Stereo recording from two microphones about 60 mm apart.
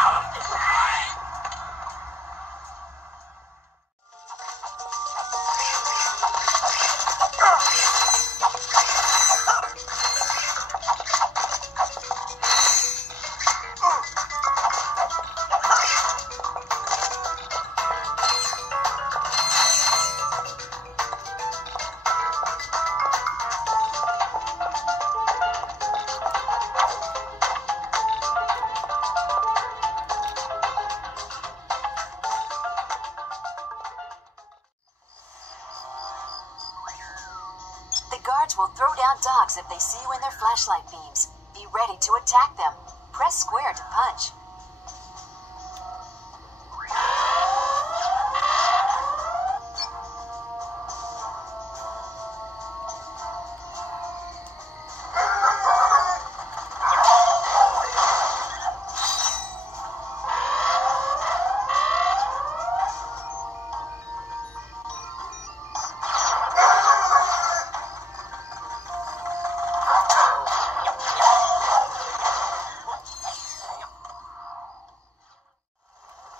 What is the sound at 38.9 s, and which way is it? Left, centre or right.
A woman's voice, right.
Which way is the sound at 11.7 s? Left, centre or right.
Centre.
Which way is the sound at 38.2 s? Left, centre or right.
Right.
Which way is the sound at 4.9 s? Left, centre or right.
Right.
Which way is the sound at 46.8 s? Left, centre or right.
Centre.